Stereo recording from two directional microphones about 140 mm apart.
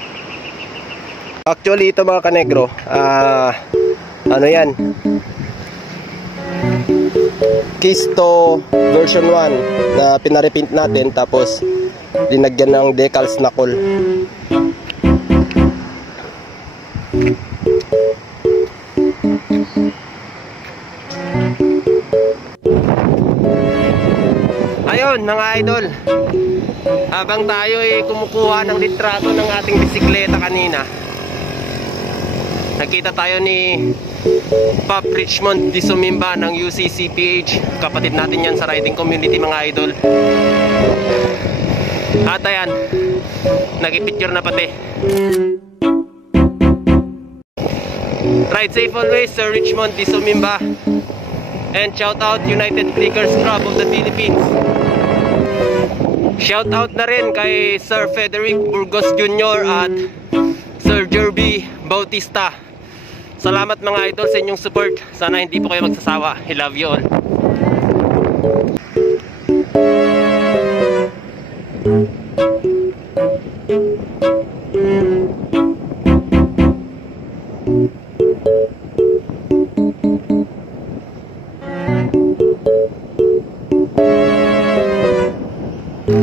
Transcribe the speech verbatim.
Actually ito mga kanegro, uh, ano yan, Kisto version one na pinarepaint natin, tapos linagyan ng decals na cool. Ayun mga idol, habang tayo ay kumukuha ng litrato ng ating bisikleta kanina, nakita tayo ni Pop Richmond Disumimba ng U C C P H. Kapatid natin yan sa riding community mga idol. At ayan, nagipicture na pati. Ride safe always Sir Richmond Disumimba. And shout out United Flickers Club of the Philippines. Shout out na rin kay Sir Frederick Burgos Junior at Sir Jerby Bautista. Salamat mga idol sa inyong support. Sana hindi po kayo magsasawa. I love you all.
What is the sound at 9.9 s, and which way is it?
Speech, 30° left (ahead or behind).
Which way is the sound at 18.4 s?
5° right (ahead or behind).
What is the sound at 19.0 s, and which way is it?
Music, centre (ahead or behind).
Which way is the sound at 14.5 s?
Centre (ahead or behind).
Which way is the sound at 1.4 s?
Centre (ahead or behind).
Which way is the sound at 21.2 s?
Centre (ahead or behind).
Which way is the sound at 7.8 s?
25° left (ahead or behind).